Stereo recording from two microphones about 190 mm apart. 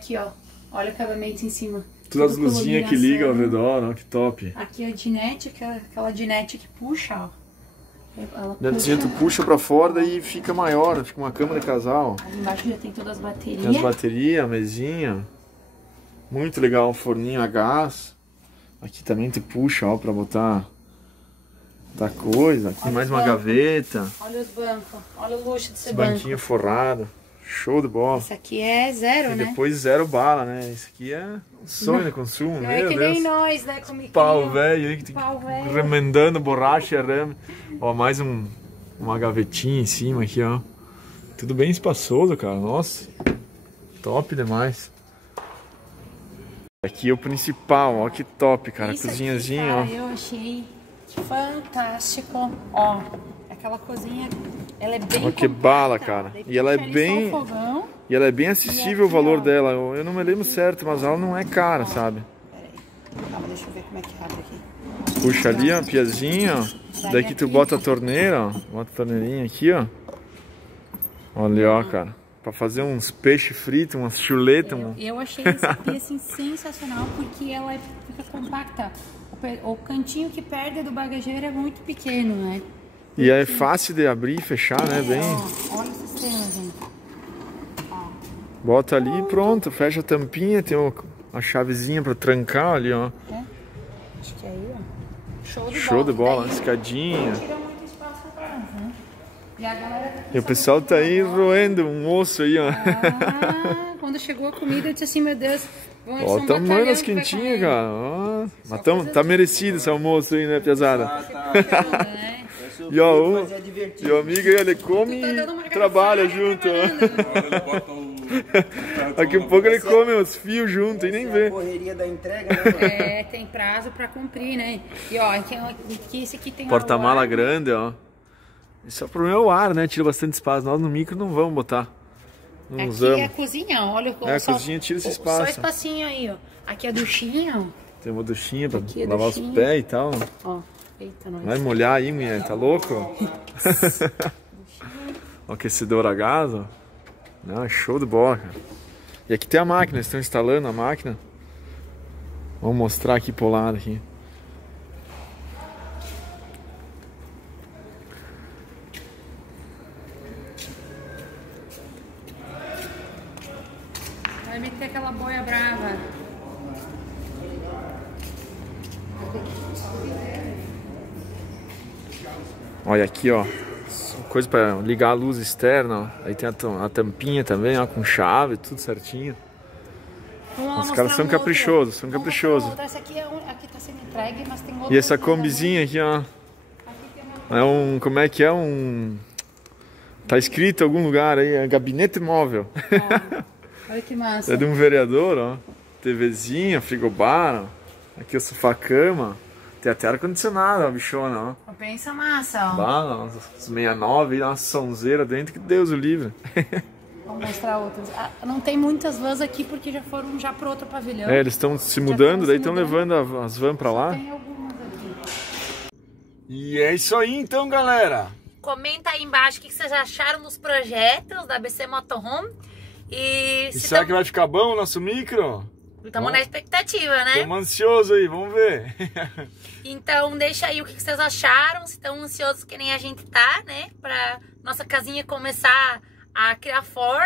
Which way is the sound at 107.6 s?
Centre (ahead or behind).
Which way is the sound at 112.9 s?
10° right (ahead or behind).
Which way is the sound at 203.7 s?
15° left (ahead or behind).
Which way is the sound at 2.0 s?
Centre (ahead or behind).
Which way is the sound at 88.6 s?
Centre (ahead or behind).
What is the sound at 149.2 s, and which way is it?
Speech, centre (ahead or behind).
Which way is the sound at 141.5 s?
5° right (ahead or behind).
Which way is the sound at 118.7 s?
5° right (ahead or behind).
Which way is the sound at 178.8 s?
15° left (ahead or behind).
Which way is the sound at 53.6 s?
35° right (ahead or behind).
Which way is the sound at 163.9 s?
55° right (ahead or behind).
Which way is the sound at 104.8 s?
50° right (ahead or behind).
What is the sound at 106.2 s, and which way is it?
Speech, centre (ahead or behind).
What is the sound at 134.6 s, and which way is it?
Speech, centre (ahead or behind).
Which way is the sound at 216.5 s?
5° left (ahead or behind).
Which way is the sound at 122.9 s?
50° right (ahead or behind).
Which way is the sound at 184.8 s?
5° left (ahead or behind).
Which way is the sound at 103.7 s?
50° right (ahead or behind).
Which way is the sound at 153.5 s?
5° left (ahead or behind).